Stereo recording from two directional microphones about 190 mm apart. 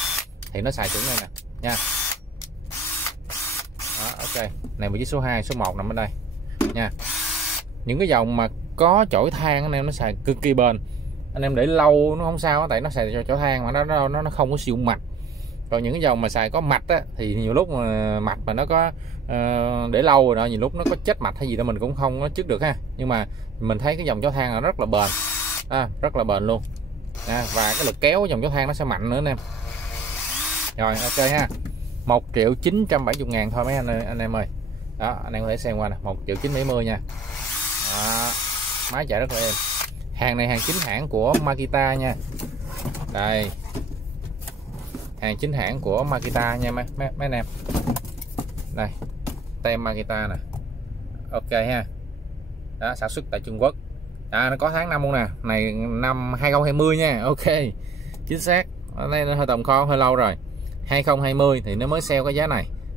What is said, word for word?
thì nó xài chuẩn đây nè nha. Đó, ok, này vị trí số hai, số một nằm ở đây nha. Những cái dòng mà có chổi than anh em nó xài cực kỳ bền, anh em để lâu nó không sao, tại nó xài cho chổi than mà nó nó nó không có sử dụng mạch. Còn những cái dòng mà xài có mạch á, thì nhiều lúc mà mạch mà nó có uh, để lâu rồi đó, nhiều lúc nó có chết mạch hay gì đó mình cũng không có chức được ha. Nhưng mà mình thấy cái dòng chổi than là rất là bền, à, rất là bền luôn à, và cái lực kéo dòng chổi than nó sẽ mạnh nữa anh em. Rồi ok ha, một triệu chín trăm bảy mươi ngàn thôi mấy anh ơi, anh em ơi. Đó, anh em có thể xem qua nè, một triệu chín trăm bảy mươi nha. Đó, máy chạy rất là êm. Hàng này hàng chính hãng của Makita nha. Đây, hàng chính hãng của Makita nha mấy, mấy, mấy anh em. Đây, tem Makita nè. Ok ha. Đó, sản xuất tại Trung Quốc. À, nó có tháng năm luôn nè, này năm hai không hai không nha. Ok, chính xác. Ở đây nó hơi tồn kho hơi lâu rồi, hai không hai không thì nó mới sale cái giá này.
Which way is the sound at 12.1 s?
20° right (ahead or behind).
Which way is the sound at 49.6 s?
15° right (ahead or behind).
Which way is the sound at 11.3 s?
Centre (ahead or behind).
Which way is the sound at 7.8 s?
20° right (ahead or behind).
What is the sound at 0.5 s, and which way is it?
Speech, 15° right (ahead or behind).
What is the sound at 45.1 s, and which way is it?
Speech, 20° right (ahead or behind).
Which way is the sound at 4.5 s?
15° right (ahead or behind).